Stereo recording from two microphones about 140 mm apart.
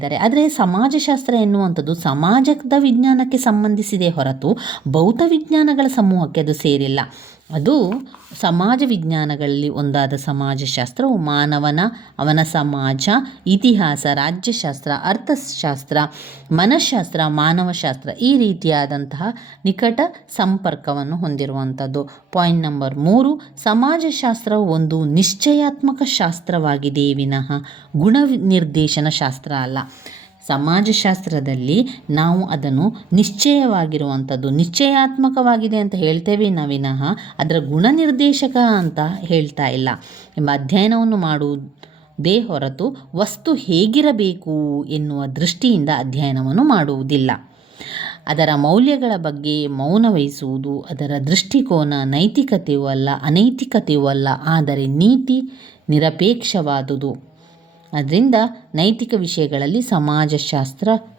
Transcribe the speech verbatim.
ಆದರೆ ಸಮಾಜಶಾಸ್ತ್ರ ಎನ್ನುವಂಥದ್ದು ಸಮಾಜದ ವಿಜ್ಞಾನಕ್ಕೆ ಸಂಬಂಧಿಸಿದೆ ಹೊರತು ಭೌತ ವಿಜ್ಞಾನಗಳ ಸಮೂಹಕ್ಕೆ ಅದು ಸೇರಿಲ್ಲ. ಅದು ಸಮಾಜ ವಿಜ್ಞಾನಗಳಲ್ಲಿ ಒಂದಾದ ಸಮಾಜಶಾಸ್ತ್ರವು ಮಾನವನ, ಅವನ ಸಮಾಜ, ಇತಿಹಾಸ, ರಾಜ್ಯಶಾಸ್ತ್ರ, ಅರ್ಥಶಾಸ್ತ್ರ, ಮನಃಶಾಸ್ತ್ರ, ಮಾನವಶಾಸ್ತ್ರ ಈ ರೀತಿಯಾದಂತಹ ನಿಕಟ ಸಂಪರ್ಕವನ್ನು ಹೊಂದಿರುವಂಥದ್ದು. ಪಾಯಿಂಟ್ ನಂಬರ್ ಮೂರು, ಸಮಾಜಶಾಸ್ತ್ರವು ಒಂದು ನಿಶ್ಚಯಾತ್ಮಕ ಶಾಸ್ತ್ರವಾಗಿದೆ ವಿನಃ ಗುಣ ನಿರ್ದೇಶನ ಶಾಸ್ತ್ರ ಅಲ್ಲ. ಸಮಾಜಶಾಸ್ತ್ರದಲ್ಲಿ ನಾವು ಅದನ್ನು ನಿಶ್ಚಯವಾಗಿರುವಂಥದ್ದು, ನಿಶ್ಚಯಾತ್ಮಕವಾಗಿದೆ ಅಂತ ಹೇಳ್ತೇವೆ ವಿನಃ ಅದರ ಗುಣನಿರ್ದೇಶಕ ಅಂತ ಹೇಳ್ತಾ ಇಲ್ಲ ಎಂಬ ಅಧ್ಯಯನವನ್ನು ಮಾಡುವುದೇ ಹೊರತು ವಸ್ತು ಹೇಗಿರಬೇಕು ಎನ್ನುವ ದೃಷ್ಟಿಯಿಂದ ಅಧ್ಯಯನವನ್ನು ಮಾಡುವುದಿಲ್ಲ. ಅದರ ಮೌಲ್ಯಗಳ ಬಗ್ಗೆ ಮೌನ ವಹಿಸುವುದು ಅದರ ದೃಷ್ಟಿಕೋನ. ನೈತಿಕತೆಯೂ ಅಲ್ಲ, ಅನೈತಿಕತೆಯೂ ಅಲ್ಲ, ಆದರೆ ನೀತಿ ನಿರಪೇಕ್ಷವಾದುದು. ಅದರಿಂದ ನೈತಿಕ ವಿಷಯಗಳಲ್ಲಿ ಸಮಾಜಶಾಸ್ತ್ರ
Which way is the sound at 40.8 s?
40° right (ahead or behind).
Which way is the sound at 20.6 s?
30° right (ahead or behind).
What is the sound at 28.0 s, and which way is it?
Speech, 30° right (ahead or behind).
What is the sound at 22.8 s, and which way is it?
Speech, 35° right (ahead or behind).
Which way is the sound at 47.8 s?
35° right (ahead or behind).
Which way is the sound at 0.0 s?
35° right (ahead or behind).